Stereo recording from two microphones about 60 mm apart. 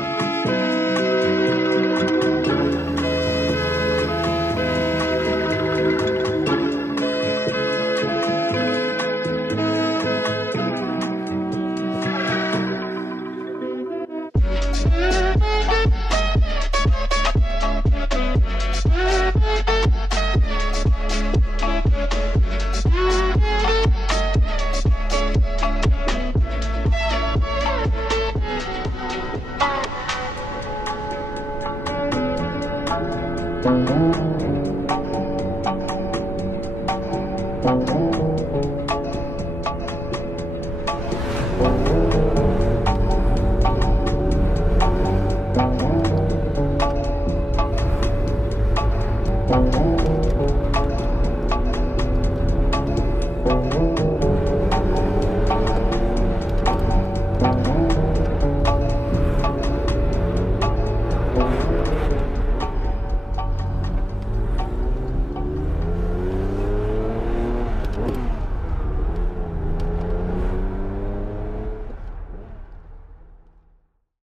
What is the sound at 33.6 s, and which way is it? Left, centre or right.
Music, left.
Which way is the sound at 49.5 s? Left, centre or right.
Left.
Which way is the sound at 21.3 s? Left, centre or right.
Centre.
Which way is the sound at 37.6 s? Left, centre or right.
Left.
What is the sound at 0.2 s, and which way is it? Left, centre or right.
Music, left.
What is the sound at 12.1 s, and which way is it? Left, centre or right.
Music, left.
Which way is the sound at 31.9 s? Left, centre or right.
Left.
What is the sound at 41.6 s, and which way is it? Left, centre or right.
Music, left.